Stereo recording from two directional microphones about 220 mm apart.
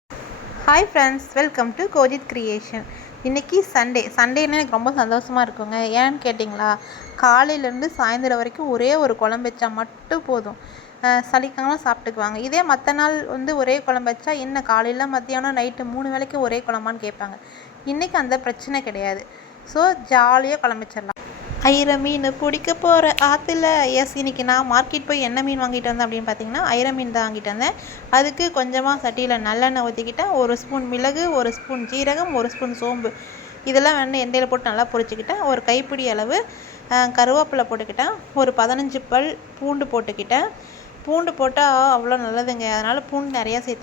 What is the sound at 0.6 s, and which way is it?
A woman's voice, 20° left (ahead or behind).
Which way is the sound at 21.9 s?
15° left (ahead or behind).